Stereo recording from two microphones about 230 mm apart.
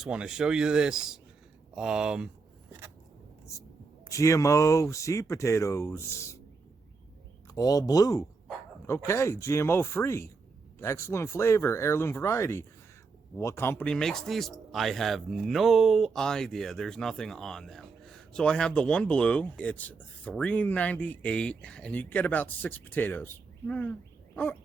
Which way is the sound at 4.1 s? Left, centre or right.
Centre.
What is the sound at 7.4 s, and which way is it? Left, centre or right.
Speech, centre.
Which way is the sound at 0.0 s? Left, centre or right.
Centre.